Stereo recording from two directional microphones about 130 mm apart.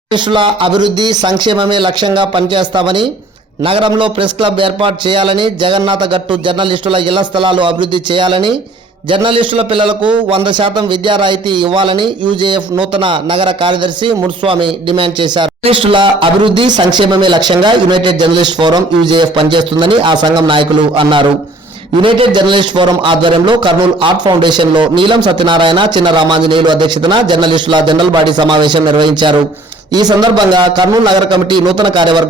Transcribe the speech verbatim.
మనుషుల అభివృద్ధి సంక్షేమమే లక్ష్యంగా పనిచేస్తామని, నగరంలో ప్రెస్ క్లబ్ ఏర్పాటు చేయాలని, జగన్నాథ గట్టు జర్నలిస్టుల ఇళ్ల స్థలాలు అభివృద్ధి చేయాలని, జర్నలిస్టుల పిల్లలకు వంద శాతం విద్యా రాయితీ ఇవ్వాలని యూజేఎఫ్ నూతన నగర కార్యదర్శి ముర్స్వామి డిమాండ్ చేశారు. జర్నలిస్టుల అభివృద్ధి సంక్షేమమే లక్ష్యంగా యునైటెడ్ జర్నలిస్ట్ ఫోరం యూజేఎఫ్ పనిచేస్తుందని ఆ సంఘం నాయకులు అన్నారు. యునైటెడ్ జర్నలిస్ట్ ఫోరం ఆధ్వర్యంలో కర్నూలు ఆర్ట్ ఫౌండేషన్ లో నీలం సత్యనారాయణ, చిన్న రామాంజనేయులు అధ్యక్షతన జర్నలిస్టుల జనరల్ బాడీ సమావేశం నిర్వహించారు. ఈ సందర్భంగా కర్నూలు నగర కమిటీ నూతన కార్యవర్గం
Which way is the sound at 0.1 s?
40° right (ahead or behind).